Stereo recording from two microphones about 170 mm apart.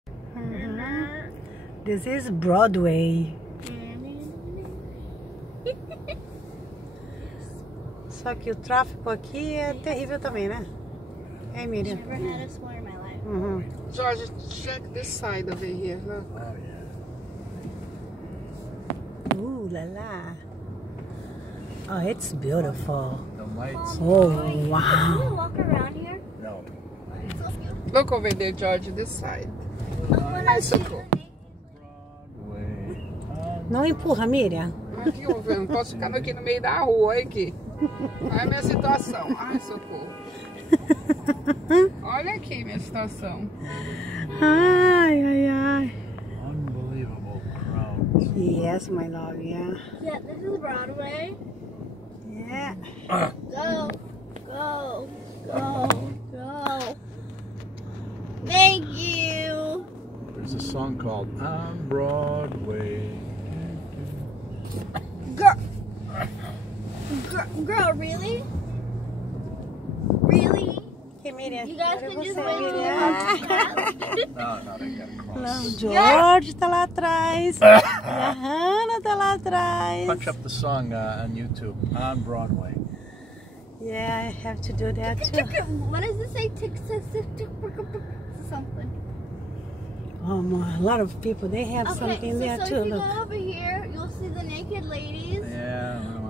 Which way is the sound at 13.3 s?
5° left (ahead or behind).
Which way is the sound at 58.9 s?
10° left (ahead or behind).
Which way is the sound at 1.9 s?
10° right (ahead or behind).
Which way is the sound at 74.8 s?
Centre (ahead or behind).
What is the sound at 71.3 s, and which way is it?
Speech, 5° left (ahead or behind).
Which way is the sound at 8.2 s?
Centre (ahead or behind).